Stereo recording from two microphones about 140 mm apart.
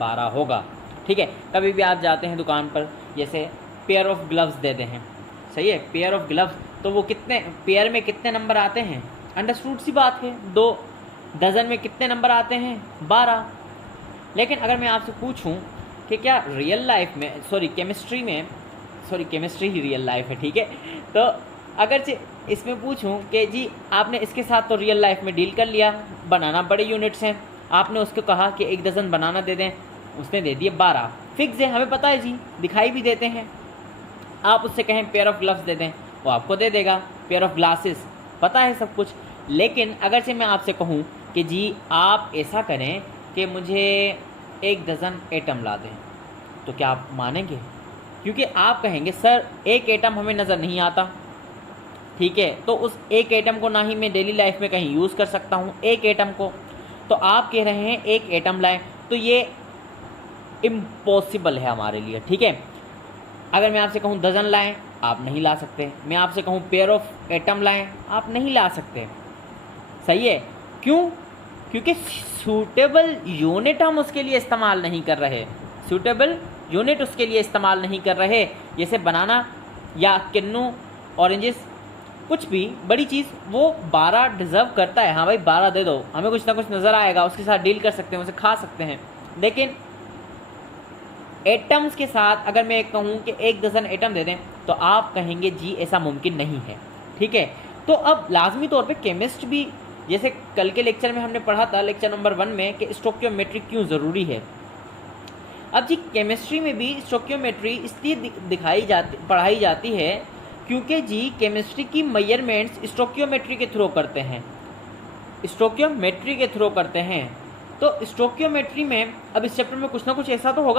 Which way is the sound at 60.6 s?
50° left (ahead or behind).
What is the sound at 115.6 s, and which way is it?
Speech, 40° left (ahead or behind).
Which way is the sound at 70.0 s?
60° left (ahead or behind).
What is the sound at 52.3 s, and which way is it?
A woman's voice, 50° left (ahead or behind).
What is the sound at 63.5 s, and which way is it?
Speech, 65° left (ahead or behind).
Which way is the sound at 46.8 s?
60° left (ahead or behind).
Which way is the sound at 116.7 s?
55° left (ahead or behind).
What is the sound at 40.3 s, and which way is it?
A woman's voice, 60° left (ahead or behind).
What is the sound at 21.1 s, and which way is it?
A woman's voice, 60° left (ahead or behind).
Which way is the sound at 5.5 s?
75° left (ahead or behind).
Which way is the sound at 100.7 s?
60° left (ahead or behind).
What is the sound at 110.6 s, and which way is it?
Speech, 75° left (ahead or behind).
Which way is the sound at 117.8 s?
75° left (ahead or behind).